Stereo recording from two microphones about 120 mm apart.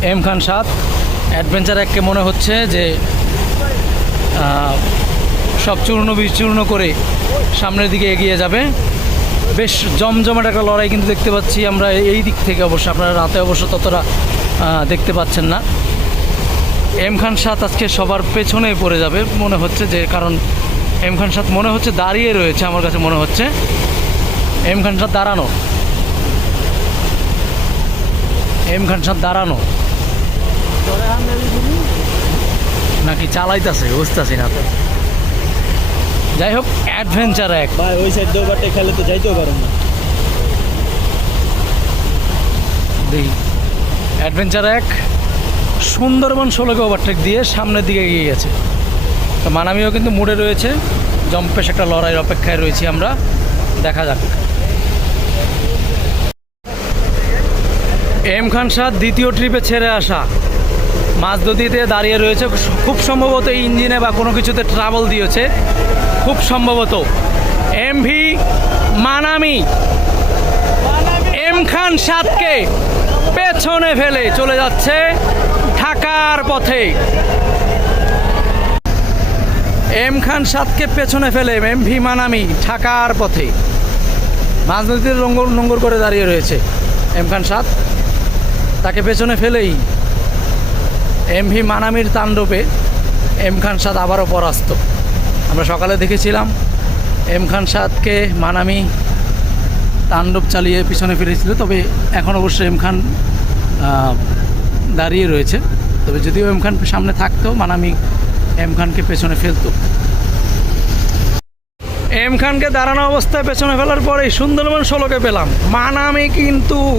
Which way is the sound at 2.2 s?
Centre (ahead or behind).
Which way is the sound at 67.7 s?
10° right (ahead or behind).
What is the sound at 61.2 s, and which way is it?
Speech, 10° right (ahead or behind).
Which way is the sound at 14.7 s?
45° left (ahead or behind).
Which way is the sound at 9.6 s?
Centre (ahead or behind).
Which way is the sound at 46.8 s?
20° left (ahead or behind).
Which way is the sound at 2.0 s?
15° left (ahead or behind).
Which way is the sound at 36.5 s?
15° left (ahead or behind).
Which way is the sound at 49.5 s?
Centre (ahead or behind).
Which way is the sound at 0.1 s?
15° left (ahead or behind).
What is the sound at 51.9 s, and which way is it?
Speech, centre (ahead or behind).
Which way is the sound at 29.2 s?
20° left (ahead or behind).